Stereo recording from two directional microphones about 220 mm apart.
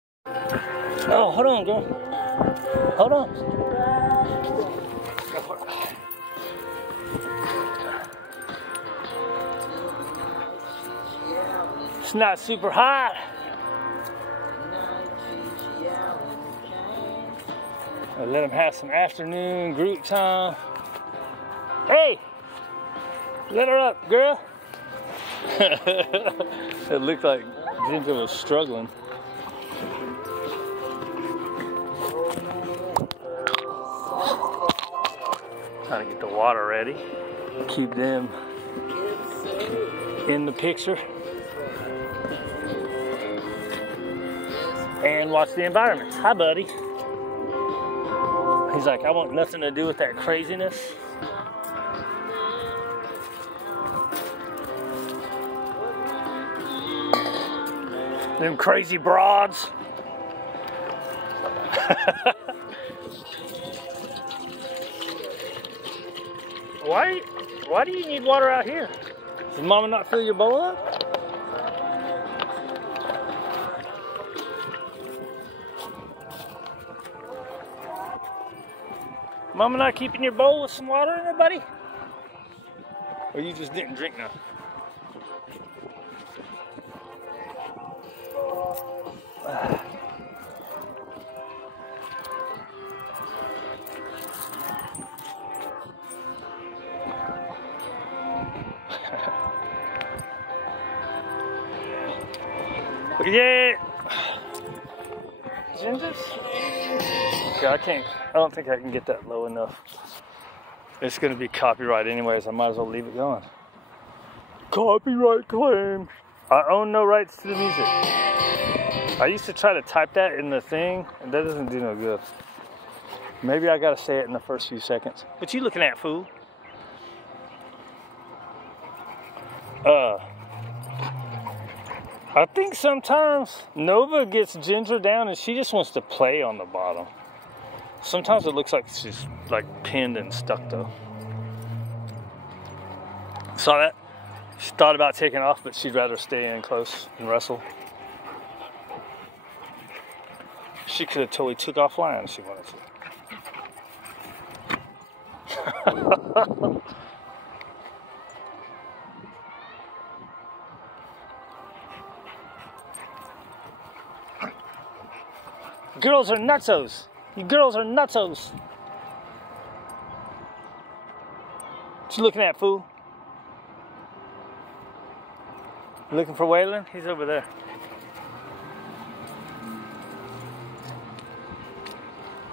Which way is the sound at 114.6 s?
25° right (ahead or behind).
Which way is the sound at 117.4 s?
35° left (ahead or behind).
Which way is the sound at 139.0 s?
5° right (ahead or behind).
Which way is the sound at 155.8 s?
20° right (ahead or behind).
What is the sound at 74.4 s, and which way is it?
Music, 55° left (ahead or behind).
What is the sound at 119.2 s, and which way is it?
Speech, 15° right (ahead or behind).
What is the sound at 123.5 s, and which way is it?
Speech, 15° right (ahead or behind).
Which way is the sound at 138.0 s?
25° right (ahead or behind).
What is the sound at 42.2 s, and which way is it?
Music, 55° left (ahead or behind).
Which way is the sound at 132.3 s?
30° right (ahead or behind).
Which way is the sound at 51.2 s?
60° left (ahead or behind).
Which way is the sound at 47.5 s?
60° left (ahead or behind).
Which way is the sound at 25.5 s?
40° right (ahead or behind).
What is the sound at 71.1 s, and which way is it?
Music, 55° left (ahead or behind).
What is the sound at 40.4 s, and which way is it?
Speech, 30° right (ahead or behind).